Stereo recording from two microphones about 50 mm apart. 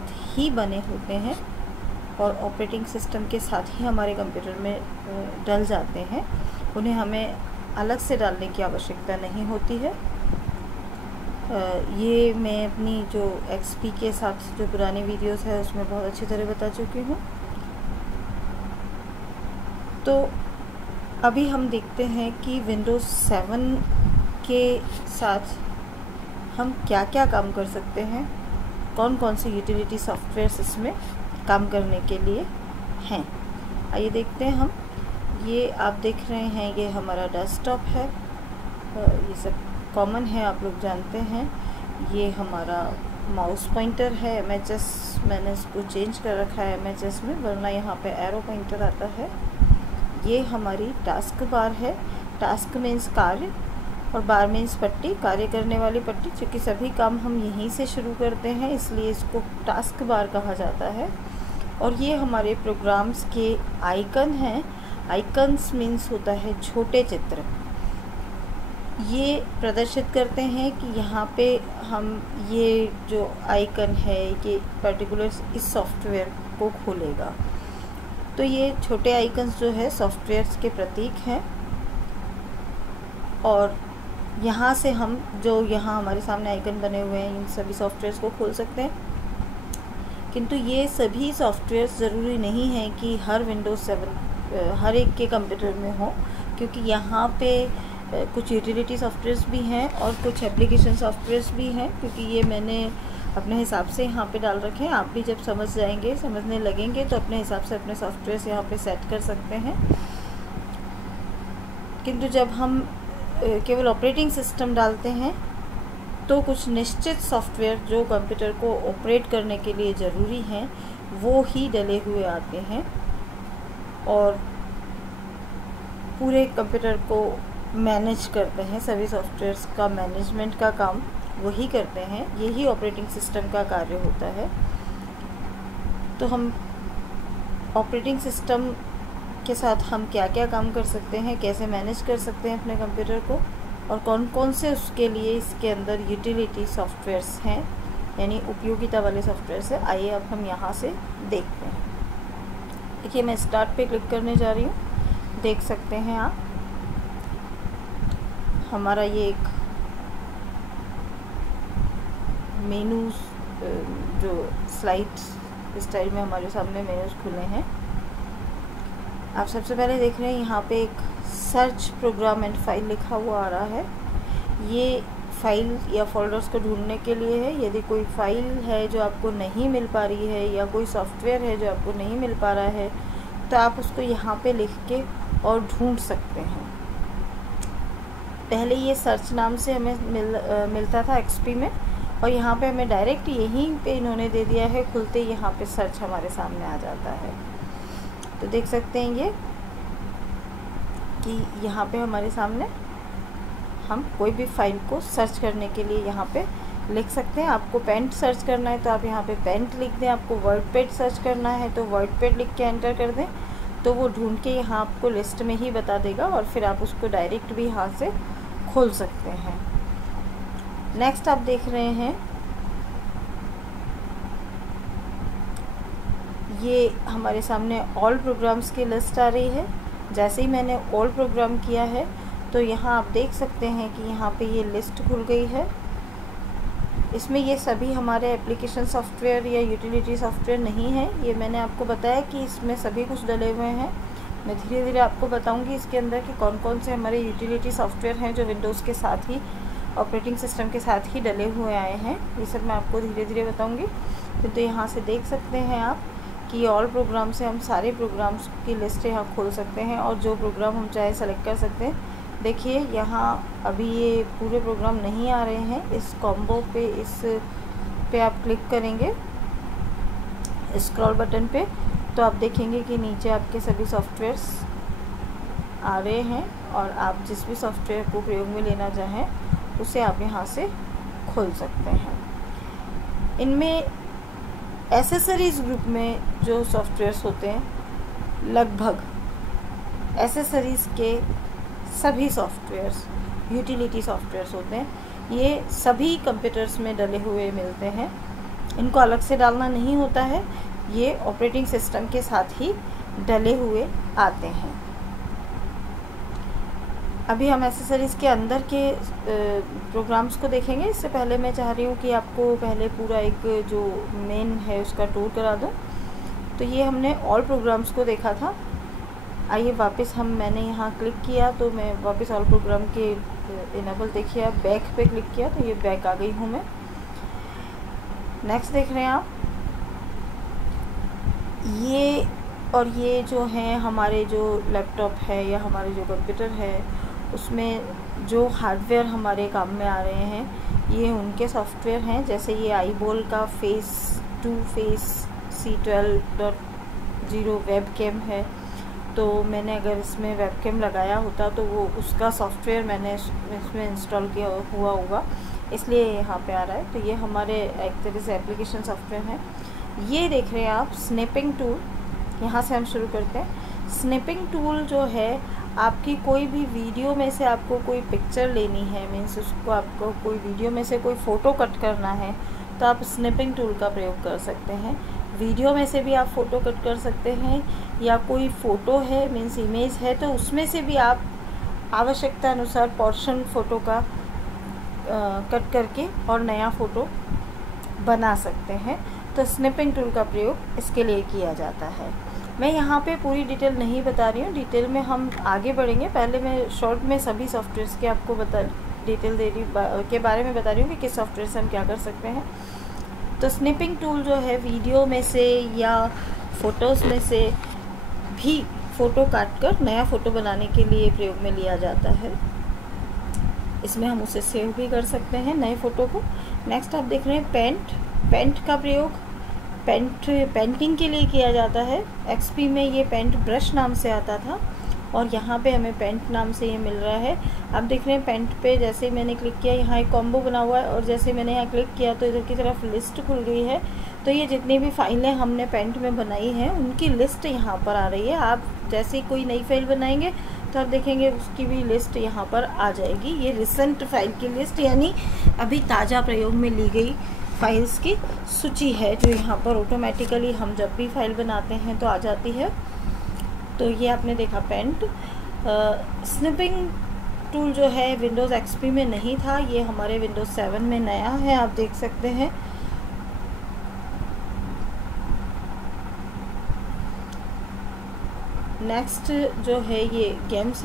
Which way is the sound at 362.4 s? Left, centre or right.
Centre.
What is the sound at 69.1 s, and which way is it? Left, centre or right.
Speech, centre.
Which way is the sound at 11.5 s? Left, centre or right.
Centre.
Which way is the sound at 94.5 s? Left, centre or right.
Centre.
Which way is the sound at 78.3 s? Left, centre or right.
Centre.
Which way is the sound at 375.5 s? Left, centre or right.
Centre.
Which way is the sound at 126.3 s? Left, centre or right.
Centre.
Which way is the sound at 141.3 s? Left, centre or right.
Centre.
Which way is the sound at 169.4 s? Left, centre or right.
Centre.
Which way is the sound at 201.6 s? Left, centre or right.
Centre.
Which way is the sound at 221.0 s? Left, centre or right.
Centre.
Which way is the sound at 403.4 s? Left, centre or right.
Centre.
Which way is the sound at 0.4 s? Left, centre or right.
Centre.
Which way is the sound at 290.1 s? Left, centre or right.
Centre.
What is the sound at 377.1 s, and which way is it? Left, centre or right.
A woman's voice, centre.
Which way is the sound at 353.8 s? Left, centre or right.
Centre.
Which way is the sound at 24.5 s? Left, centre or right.
Centre.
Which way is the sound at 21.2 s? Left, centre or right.
Centre.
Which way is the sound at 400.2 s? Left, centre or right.
Centre.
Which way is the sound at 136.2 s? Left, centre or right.
Centre.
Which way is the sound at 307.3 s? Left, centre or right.
Centre.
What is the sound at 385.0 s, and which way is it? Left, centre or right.
A woman's voice, centre.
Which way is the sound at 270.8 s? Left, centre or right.
Centre.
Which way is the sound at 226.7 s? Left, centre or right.
Centre.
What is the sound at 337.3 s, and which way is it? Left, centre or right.
A woman's voice, centre.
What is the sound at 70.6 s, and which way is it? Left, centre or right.
Speech, centre.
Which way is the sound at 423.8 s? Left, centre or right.
Centre.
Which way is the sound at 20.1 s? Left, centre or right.
Centre.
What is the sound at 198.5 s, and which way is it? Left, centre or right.
A woman's voice, centre.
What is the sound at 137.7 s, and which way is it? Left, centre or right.
Speech, centre.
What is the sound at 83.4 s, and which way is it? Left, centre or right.
Speech, centre.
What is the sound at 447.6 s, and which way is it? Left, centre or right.
A woman's voice, centre.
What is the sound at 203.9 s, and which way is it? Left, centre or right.
A woman's voice, centre.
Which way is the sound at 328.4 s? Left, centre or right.
Centre.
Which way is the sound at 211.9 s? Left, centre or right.
Centre.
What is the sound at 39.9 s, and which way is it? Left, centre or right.
Speech, centre.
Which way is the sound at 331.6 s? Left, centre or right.
Centre.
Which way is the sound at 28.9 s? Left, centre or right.
Centre.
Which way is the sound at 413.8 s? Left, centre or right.
Centre.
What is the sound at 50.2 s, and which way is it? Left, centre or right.
Speech, centre.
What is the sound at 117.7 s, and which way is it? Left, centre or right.
Speech, centre.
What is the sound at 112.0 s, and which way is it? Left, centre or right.
A woman's voice, centre.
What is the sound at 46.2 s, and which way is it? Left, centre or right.
Speech, centre.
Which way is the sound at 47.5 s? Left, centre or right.
Centre.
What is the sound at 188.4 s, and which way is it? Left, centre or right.
A woman's voice, centre.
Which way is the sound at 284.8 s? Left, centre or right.
Centre.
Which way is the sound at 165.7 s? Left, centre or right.
Centre.